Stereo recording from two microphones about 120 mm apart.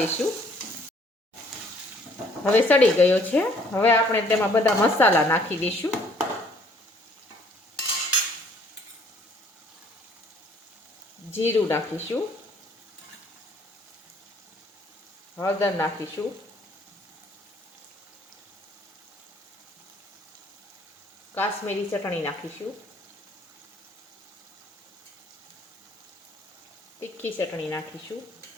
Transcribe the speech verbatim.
દઈશું। હવે સડી ગયો છે। હવે આપણે તેમાં બધા મસાલા નાખી દઈશું। જીરું નાખીશું, હળદર નાખીશું, કાશ્મીરી ચટણી નાખીશું, તીખી ચટણી નાખીશું,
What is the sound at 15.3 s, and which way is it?
Speech, 20° left (ahead or behind).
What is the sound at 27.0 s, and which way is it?
Speech, 20° left (ahead or behind).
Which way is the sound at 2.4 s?
15° left (ahead or behind).